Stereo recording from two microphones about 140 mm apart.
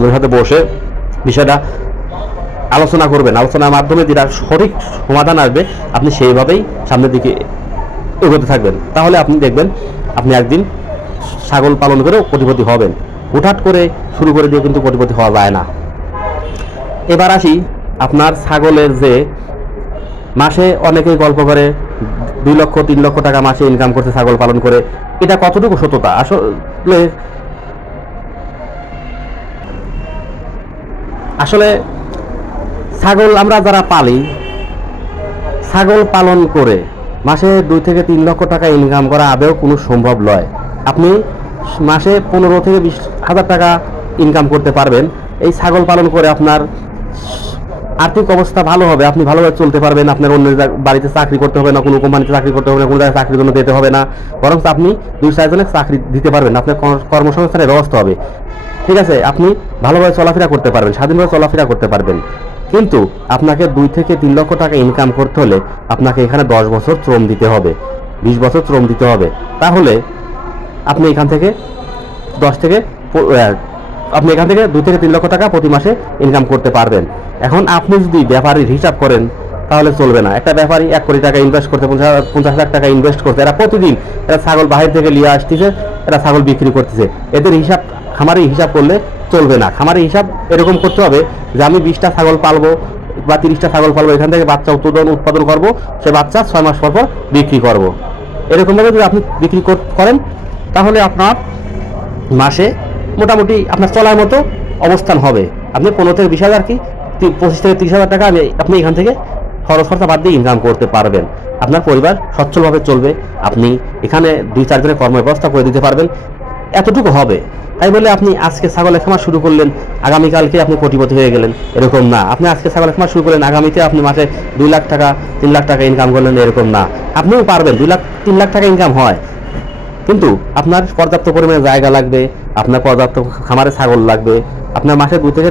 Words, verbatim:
ওর সাথে বসে বিষয়টা আলোচনা করবেন। আলোচনার মাধ্যমে যেটা সঠিক সমাধান আসবে আপনি সেইভাবেই সামনের দিকে এগোতে থাকবেন। তাহলে আপনি দেখবেন আপনি একদিন ছাগল পালন করেও কোটিপতি হবেন। হুটহাট করে শুরু করে দিয়ে কিন্তু কোটিপতি হওয়া যায় না। এবার আসি আপনার ছাগলের যে মাসে অনেকেই গল্প করে দুই লক্ষ তিন লক্ষ টাকা মাসে ইনকাম করছে ছাগল পালন করে, এটা কতটুকু সত্যতা? আসলে আসলে ছাগল আমরা যারা পালি, ছাগল পালন করে মাসে দুই থেকে তিন লক্ষ টাকা ইনকাম করা আদৌ কোনো সম্ভব নয়। আপনি মাসে পনেরো থেকে বিশ হাজার টাকা ইনকাম করতে পারবেন। এই ছাগল পালন করে আপনার আর্থিক অবস্থা ভালো হবে, আপনি ভালোভাবে চলতে পারবেন। আপনার অন্য বাড়িতে চাকরি করতে হবে না, কোনো কোম্পানিতে চাকরি করতে হবে না, কোনো জায়গায় চাকরির জন্য যেতে হবে না, বরং আপনি দুই চারজনে চাকরি দিতে পারবেন, আপনার কর্মসংস্থানের ব্যবস্থা হবে। ঠিক আছে, আপনি ভালোভাবে চলাফেরা করতে পারবেন, স্বাধীনভাবে চলাফেরা করতে পারবেন। কিন্তু আপনাকে দুই থেকে তিন লক্ষ টাকা ইনকাম করতে হলে আপনাকে এখানে দশ বছর শ্রম দিতে হবে, বিশ বছর শ্রম দিতে হবে। তাহলে আপনি এখান থেকে দশ থেকে আপনি এখান থেকে দুই থেকে তিন লক্ষ টাকা প্রতি মাসে ইনকাম করতে পারবেন। এখন আপনি যদি ব্যাপারীর হিসাব করেন তাহলে চলবে না। একটা ব্যাপারী এক কোটি টাকা ইনভেস্ট করতে পঞ্চাশ লাখ টাকা ইনভেস্ট করছে, এরা প্রতিদিন এরা ছাগল বাহির থেকে নিয়ে আসতেছে, এরা ছাগল বিক্রি করতেছে। এদের হিসাব খামারি হিসাব করলে চলবে না। খামারি হিসাব এরকম করতে হবে যে আমি বিশটা ছাগল পালবো বা তিরিশটা ছাগল পালবো, এখান থেকে বাচ্চা উৎপাদন উৎপাদন করবো, সে বাচ্চা ছয় মাস পর পর বিক্রি করবো। এরকমভাবে যদি আপনি বিক্রি করেন তাহলে আপনার মাসে মোটামুটি আপনার চলার মতো অবস্থান হবে। আপনি পনেরো থেকে বিশ হাজার কি পঁচিশ থেকে তিরিশ হাজার টাকা আপনি এখান থেকে খরচ খরচা বাদ দিয়ে ইনকাম করতে পারবেন। আপনার পরিবার সচ্ছলভাবে চলবে, আপনি এখানে দুই চারজনের কর্মব্যবস্থা করে দিতে পারবেন, এতটুকু হবে। তাই বলে আপনি আজকে ছাগলের খামার শুরু করলেন, আগামীকালকে আপনি কোটিপতি হয়ে গেলেন, এরকম না। আপনি আজকে ছাগলের খামার শুরু করলেন, আগামীতে আপনি মাসে দুই লাখ টাকা তিন লাখ টাকা ইনকাম করলেন, এরকম না। আপনিও পারবেন, দুই লাখ তিন লাখ টাকা ইনকাম হয়, কিন্তু আপনার পর্যাপ্ত পরিমাণে জায়গা লাগবে, আপনার পর্যাপ্ত খামারে ছাগল লাগবে, আপনার মাসে দুই থেকে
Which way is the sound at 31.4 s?
15° right (ahead or behind).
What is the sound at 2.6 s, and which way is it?
A man's voice, 20° right (ahead or behind).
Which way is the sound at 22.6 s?
15° right (ahead or behind).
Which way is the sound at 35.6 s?
15° right (ahead or behind).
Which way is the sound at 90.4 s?
20° right (ahead or behind).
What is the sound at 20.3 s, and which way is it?
A man's voice, 15° right (ahead or behind).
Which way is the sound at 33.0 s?
15° right (ahead or behind).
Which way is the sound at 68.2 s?
20° right (ahead or behind).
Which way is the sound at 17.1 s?
15° right (ahead or behind).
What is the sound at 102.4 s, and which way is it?
A man's voice, 15° right (ahead or behind).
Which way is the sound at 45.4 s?
15° right (ahead or behind).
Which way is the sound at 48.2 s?
15° right (ahead or behind).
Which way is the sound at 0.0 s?
15° right (ahead or behind).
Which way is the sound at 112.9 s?
20° right (ahead or behind).